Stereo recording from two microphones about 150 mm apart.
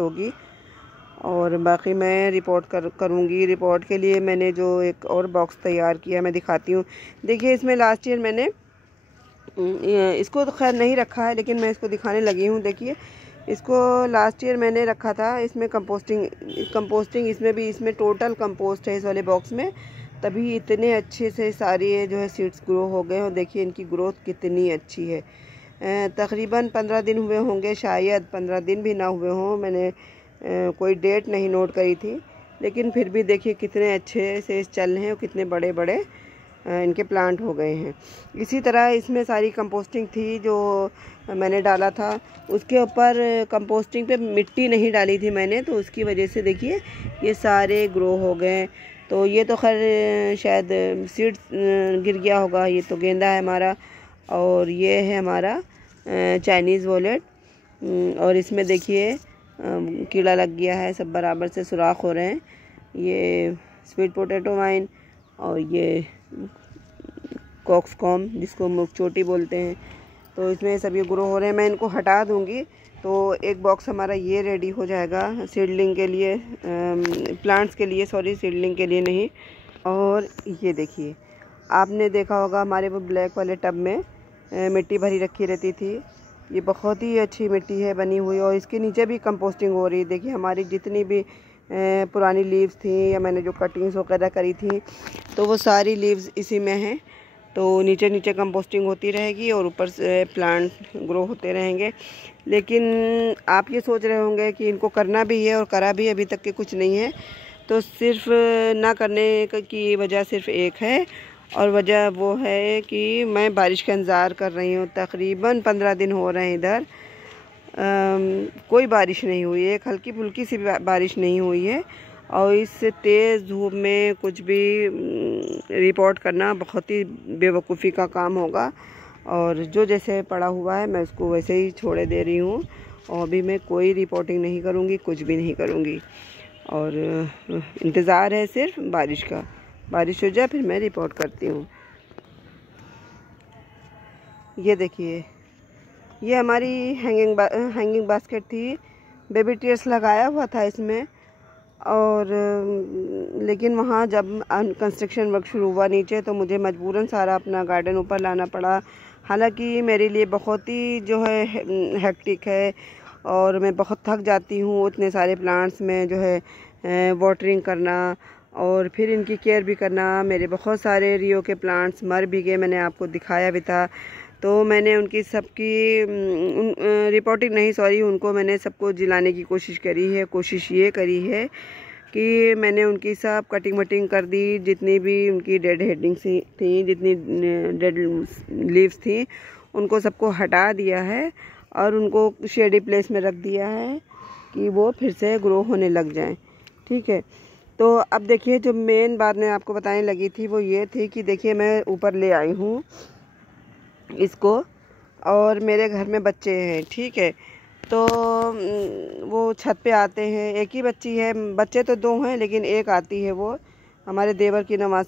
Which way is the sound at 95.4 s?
10° right (ahead or behind).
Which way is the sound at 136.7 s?
10° right (ahead or behind).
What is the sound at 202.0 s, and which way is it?
Speech, 5° right (ahead or behind).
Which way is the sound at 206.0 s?
5° right (ahead or behind).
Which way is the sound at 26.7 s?
Centre (ahead or behind).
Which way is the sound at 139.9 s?
10° right (ahead or behind).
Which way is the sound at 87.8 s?
20° right (ahead or behind).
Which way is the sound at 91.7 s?
Centre (ahead or behind).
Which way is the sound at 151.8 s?
10° right (ahead or behind).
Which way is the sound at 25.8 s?
25° right (ahead or behind).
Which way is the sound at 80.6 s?
15° right (ahead or behind).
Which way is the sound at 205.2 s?
Centre (ahead or behind).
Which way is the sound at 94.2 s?
20° right (ahead or behind).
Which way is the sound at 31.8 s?
25° right (ahead or behind).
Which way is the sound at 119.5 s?
5° right (ahead or behind).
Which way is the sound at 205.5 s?
20° right (ahead or behind).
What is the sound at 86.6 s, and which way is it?
Speech, centre (ahead or behind).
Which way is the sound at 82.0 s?
20° right (ahead or behind).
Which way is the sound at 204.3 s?
25° right (ahead or behind).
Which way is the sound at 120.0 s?
10° right (ahead or behind).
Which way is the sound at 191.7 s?
15° right (ahead or behind).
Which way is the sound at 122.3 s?
15° right (ahead or behind).